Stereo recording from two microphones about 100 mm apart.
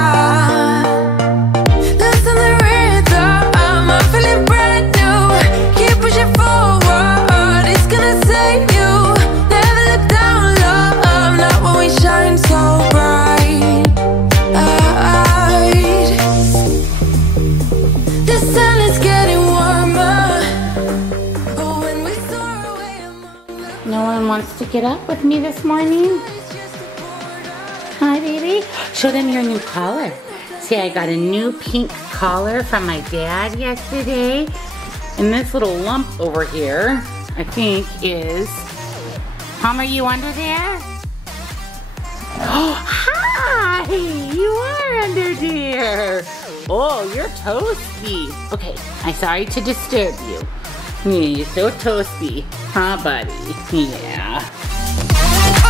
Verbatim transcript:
Listen the rhythm, I'm feeling brand new. Keep pushing forward, it's gonna save you. Never look down, love, not when we shine so bright. The sun is getting warmer. Oh, when we soar away among the... No one wants to get up with me this morning? Hi, baby. Show them your new collar. See, I got a new pink collar from my dad yesterday. And this little lump over here, I think is... Mom, are you under there? Oh, hi! You are under there. Oh, you're toasty. Okay, I'm sorry to disturb you. Yeah, you're so toasty. Huh, buddy? Yeah.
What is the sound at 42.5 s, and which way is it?
Music, 10° left (ahead or behind).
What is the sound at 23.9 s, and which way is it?
A woman's voice, centre (ahead or behind).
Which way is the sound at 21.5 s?
Centre (ahead or behind).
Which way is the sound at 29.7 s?
Centre (ahead or behind).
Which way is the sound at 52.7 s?
15° left (ahead or behind).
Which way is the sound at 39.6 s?
15° left (ahead or behind).